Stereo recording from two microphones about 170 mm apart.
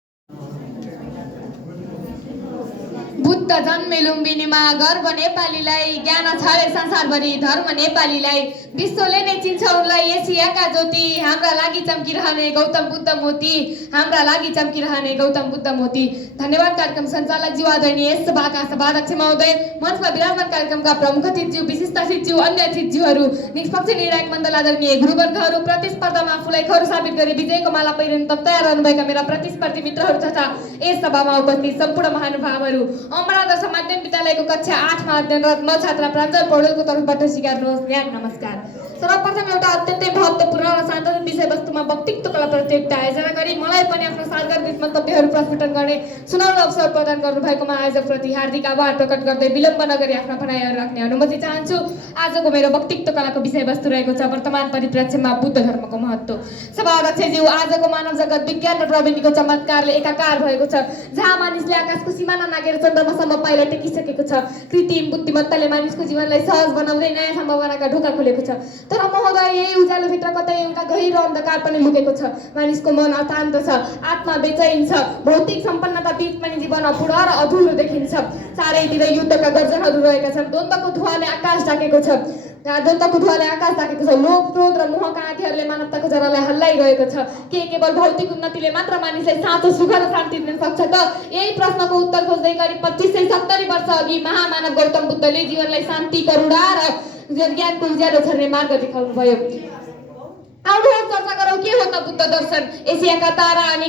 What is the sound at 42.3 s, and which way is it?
Speech, 15° left (ahead or behind).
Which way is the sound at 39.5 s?
15° left (ahead or behind).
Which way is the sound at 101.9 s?
30° right (ahead or behind).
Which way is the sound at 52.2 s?
5° left (ahead or behind).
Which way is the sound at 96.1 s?
25° right (ahead or behind).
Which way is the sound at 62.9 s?
15° left (ahead or behind).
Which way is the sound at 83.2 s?
15° left (ahead or behind).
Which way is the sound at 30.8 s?
10° left (ahead or behind).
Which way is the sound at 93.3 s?
10° left (ahead or behind).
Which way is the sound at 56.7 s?
5° left (ahead or behind).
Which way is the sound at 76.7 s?
10° left (ahead or behind).